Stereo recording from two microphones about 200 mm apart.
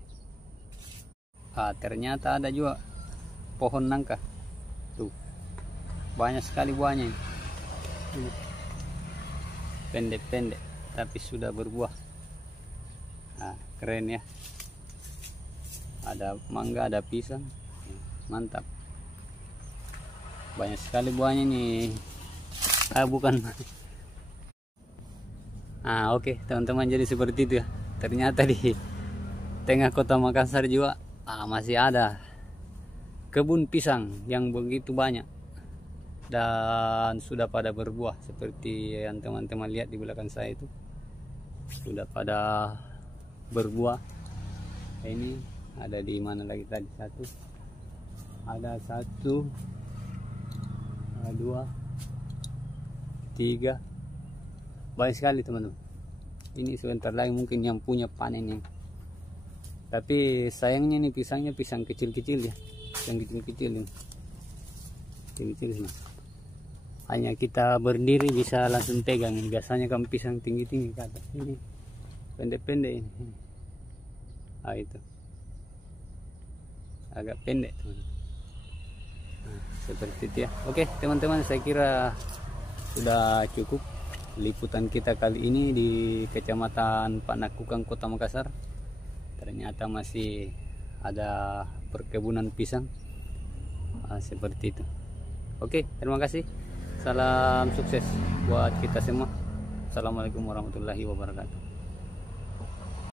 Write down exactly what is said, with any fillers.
Ah, ternyata ada juga pohon nangka. Tuh. Banyak sekali buahnya. Pendek-pendek tapi sudah berbuah. Nah, keren ya. Ada mangga, ada pisang. Mantap. Banyak sekali buahnya nih. Ah, bukan. Ah, oke, okay, teman-teman, jadi seperti itu ya. Ternyata di tengah kota Makassar juga ah, masih ada kebun pisang yang begitu banyak dan sudah pada berbuah seperti yang teman-teman lihat di belakang saya itu. Sudah pada berbuah. Ini ada di mana lagi tadi? Satu. Ada satu, dua, tiga. Banyak sekali teman-teman. Ini sebentar lagi mungkin yang punya panen ini. Tapi sayangnya nih pisangnya pisang kecil-kecil ya. Pisang kecil-kecil ini. Kecil-kecil semua. Hanya kita berdiri bisa langsung pegang ini. Biasanya kan pisang tinggi-tinggi ke atas. Ini pendek-pendek ini. Ah, itu. Agak pendek teman-teman. Nah, seperti itu ya. Oke teman-teman, saya kira sudah cukup liputan kita kali ini di Kecamatan Panakukang, Kota Makassar. Ternyata masih ada perkebunan pisang nah, seperti itu. Oke, terima kasih. Salam sukses buat kita semua. Assalamualaikum warahmatullahi wabarakatuh.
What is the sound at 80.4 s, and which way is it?
Speech, 5° left (ahead or behind).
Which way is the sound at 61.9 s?
15° left (ahead or behind).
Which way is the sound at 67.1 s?
15° left (ahead or behind).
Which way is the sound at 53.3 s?
20° left (ahead or behind).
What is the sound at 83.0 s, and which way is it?
Speech, 20° left (ahead or behind).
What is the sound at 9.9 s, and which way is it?
Speech, 5° right (ahead or behind).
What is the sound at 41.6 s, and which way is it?
Speech, 10° left (ahead or behind).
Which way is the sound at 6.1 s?
Centre (ahead or behind).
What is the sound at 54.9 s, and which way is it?
Speech, 15° left (ahead or behind).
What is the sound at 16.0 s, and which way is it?
Speech, centre (ahead or behind).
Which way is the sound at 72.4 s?
15° left (ahead or behind).